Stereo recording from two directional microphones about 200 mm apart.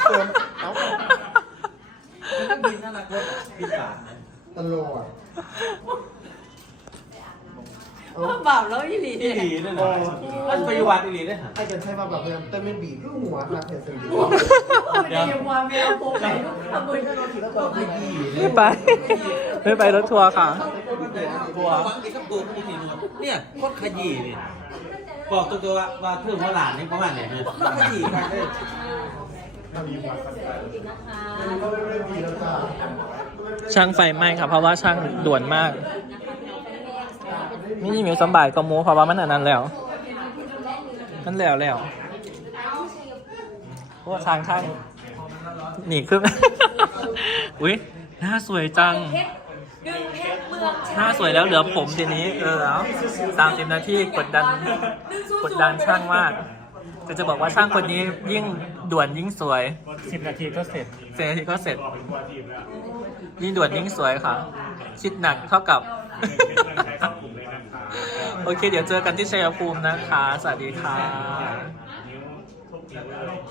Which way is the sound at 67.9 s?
15° right (ahead or behind).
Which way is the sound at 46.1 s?
5° right (ahead or behind).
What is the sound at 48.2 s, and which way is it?
A man's voice, 5° left (ahead or behind).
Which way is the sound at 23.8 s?
50° right (ahead or behind).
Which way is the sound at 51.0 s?
Centre (ahead or behind).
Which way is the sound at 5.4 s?
15° right (ahead or behind).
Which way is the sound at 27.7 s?
Centre (ahead or behind).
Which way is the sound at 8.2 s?
Centre (ahead or behind).